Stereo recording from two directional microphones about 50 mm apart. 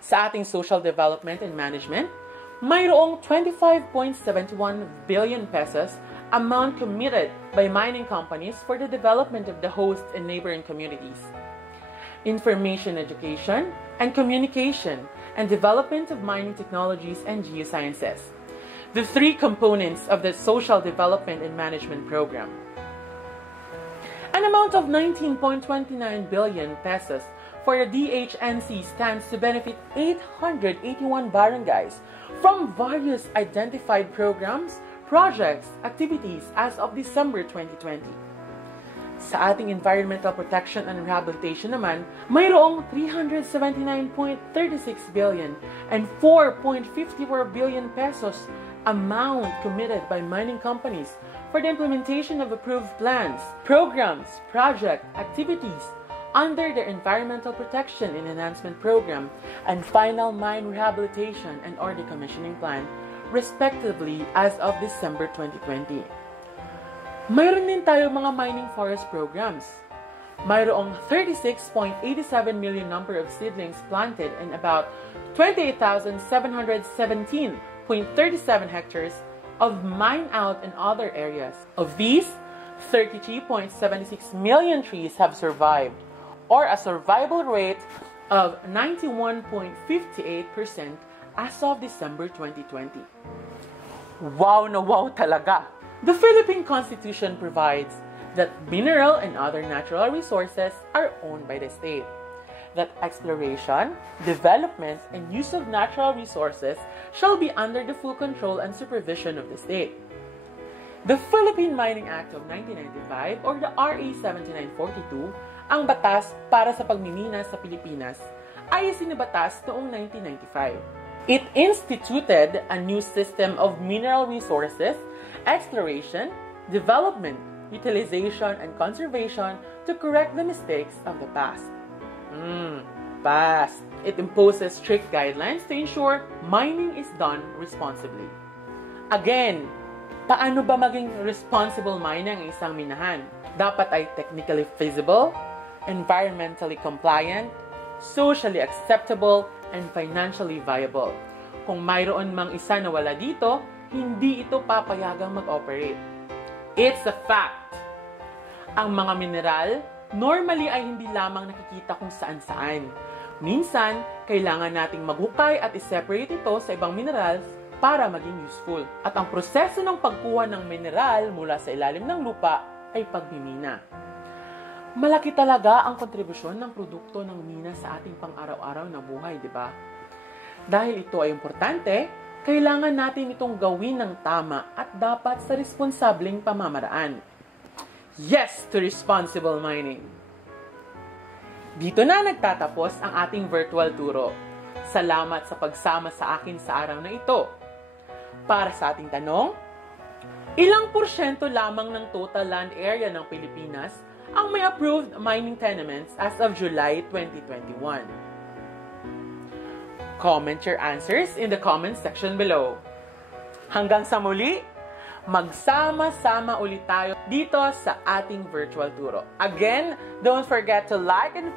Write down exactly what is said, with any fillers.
Sa ating social development and management, mayroong twenty-five point seven one billion pesos amount committed by mining companies for the development of the host and neighboring communities. Information education and communication and development of mining technologies and geosciences, the three components of the social development and management program. An amount of nineteen point two nine billion pesos for the D H N C stands to benefit eight hundred eighty-one barangays from various identified programs, projects, activities as of December twenty twenty. Sa ating environmental protection and rehabilitation naman, mayroong three hundred seventy-nine point three six billion and four point five four billion pesos amount committed by mining companies for the implementation of approved plans, programs, project, activities under their Environmental Protection and Enhancement Program and Final Mine Rehabilitation and or Decommissioning Plan, respectively as of December twenty twenty. Mayroon din tayo mga mining forest programs. Mayroong thirty-six point eight seven million number of seedlings planted in about twenty-eight thousand seven hundred seventeen point three seven hectares of mine out and other areas. Of these, thirty-three point seven six million trees have survived, or a survival rate of ninety-one point five eight percent as of December twenty twenty. Wow na wow talaga! The Philippine Constitution provides that mineral and other natural resources are owned by the state, that exploration, development, and use of natural resources shall be under the full control and supervision of the state. The Philippine Mining Act of nineteen ninety-five or the R A seventy-nine forty-two, ang batas para sa pagmimina sa Pilipinas, ay isinibatas noong nineteen ninety-five. It instituted a new system of mineral resources, exploration, development, utilization, and conservation to correct the mistakes of the past. Mm, past. It imposes strict guidelines to ensure mining is done responsibly. Again, paano ba maging responsible mining ang isang minahan? Dapat ay technically feasible, environmentally compliant, socially acceptable, and financially viable. Kung mayroon mang isa na wala dito, hindi ito papayagang mag-operate. It's a fact. Ang mga mineral, normally ay hindi lamang nakikita kung saan-saan. Minsan, kailangan nating maghukay at i-separate ito sa ibang minerals para maging useful. At ang proseso ng pagkuha ng mineral mula sa ilalim ng lupa ay pagmimina. Malaki talaga ang kontribusyon ng produkto ng mina sa ating pang-araw-araw na buhay, di ba? Dahil ito ay importante, kailangan natin itong gawin ng tama at dapat sa responsableng pamamaraan. Yes to responsible mining! Dito na nagtatapos ang ating virtual turo. Salamat sa pagsama sa akin sa araw na ito. Para sa ating tanong, ilang porsyento lamang ng total land area ng Pilipinas ang may approved mining tenements as of July twenty twenty-one? Comment your answers in the comment section below. Hanggang sa muli, magsama-sama ulit tayo dito sa ating virtual turo. Again, don't forget to like and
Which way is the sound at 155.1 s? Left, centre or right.
Right.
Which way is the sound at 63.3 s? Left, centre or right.
Right.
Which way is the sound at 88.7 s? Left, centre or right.
Right.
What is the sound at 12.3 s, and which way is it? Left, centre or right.
Speech, right.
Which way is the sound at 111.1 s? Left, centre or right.
Right.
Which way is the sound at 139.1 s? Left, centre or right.
Right.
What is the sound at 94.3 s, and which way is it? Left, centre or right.
Speech, right.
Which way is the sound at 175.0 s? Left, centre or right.
Right.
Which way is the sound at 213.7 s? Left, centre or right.
Right.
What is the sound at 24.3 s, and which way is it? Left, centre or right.
A woman's voice, right.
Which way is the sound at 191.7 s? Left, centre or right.
Right.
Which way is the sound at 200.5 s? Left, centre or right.
Right.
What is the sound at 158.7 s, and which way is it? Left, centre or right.
Speech, right.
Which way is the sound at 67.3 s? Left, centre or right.
Right.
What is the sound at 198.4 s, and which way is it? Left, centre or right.
Speech, right.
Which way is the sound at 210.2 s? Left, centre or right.
Right.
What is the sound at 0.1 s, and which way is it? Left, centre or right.
Speech, right.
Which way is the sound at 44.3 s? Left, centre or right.
Right.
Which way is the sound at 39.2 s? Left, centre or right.
Right.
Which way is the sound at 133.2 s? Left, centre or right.
Right.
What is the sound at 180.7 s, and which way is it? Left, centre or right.
Speech, right.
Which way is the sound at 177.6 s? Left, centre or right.
Right.